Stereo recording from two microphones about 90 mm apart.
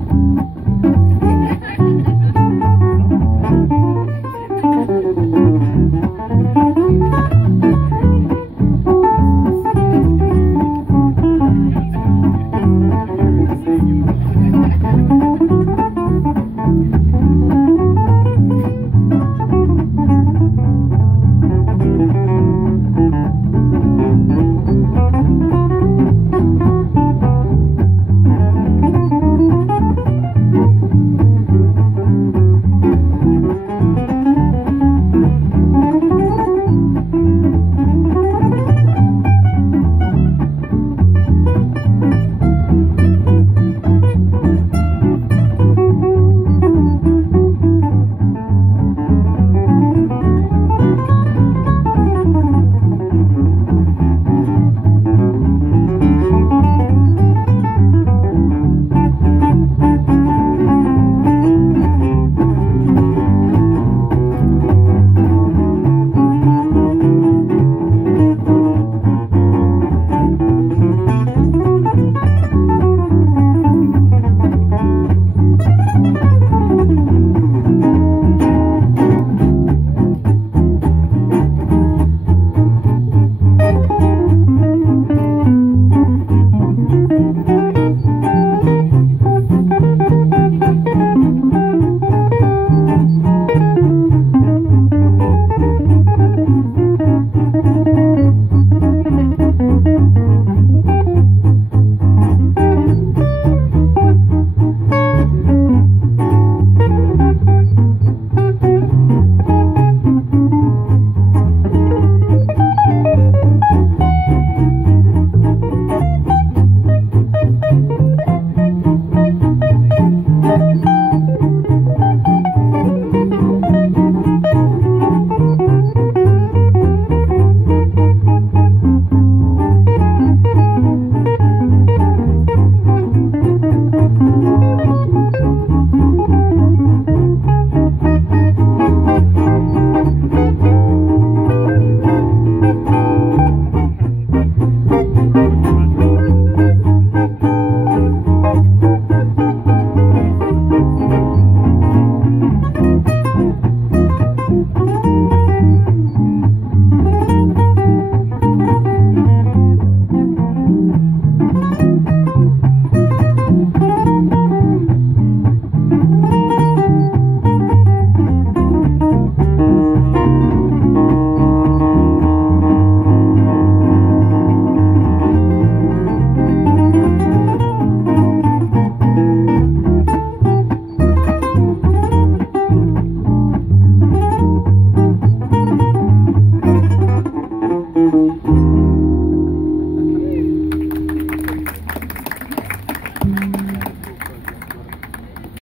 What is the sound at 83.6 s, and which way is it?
Music, 10° left (ahead or behind).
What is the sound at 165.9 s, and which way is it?
Guitar, 20° left (ahead or behind).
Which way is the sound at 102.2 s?
15° left (ahead or behind).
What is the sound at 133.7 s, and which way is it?
Music, 15° left (ahead or behind).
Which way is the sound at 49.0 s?
15° left (ahead or behind).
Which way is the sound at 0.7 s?
15° left (ahead or behind).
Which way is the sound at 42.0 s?
15° left (ahead or behind).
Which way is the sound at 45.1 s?
20° left (ahead or behind).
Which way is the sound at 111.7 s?
15° left (ahead or behind).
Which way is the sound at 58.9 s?
15° left (ahead or behind).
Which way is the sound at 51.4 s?
15° left (ahead or behind).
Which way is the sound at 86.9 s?
15° left (ahead or behind).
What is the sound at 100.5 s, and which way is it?
Guitar, 15° left (ahead or behind).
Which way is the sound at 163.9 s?
20° left (ahead or behind).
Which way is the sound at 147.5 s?
20° left (ahead or behind).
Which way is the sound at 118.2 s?
20° left (ahead or behind).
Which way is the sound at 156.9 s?
20° left (ahead or behind).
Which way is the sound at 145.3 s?
20° left (ahead or behind).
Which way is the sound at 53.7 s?
15° left (ahead or behind).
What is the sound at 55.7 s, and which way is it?
Music, 15° left (ahead or behind).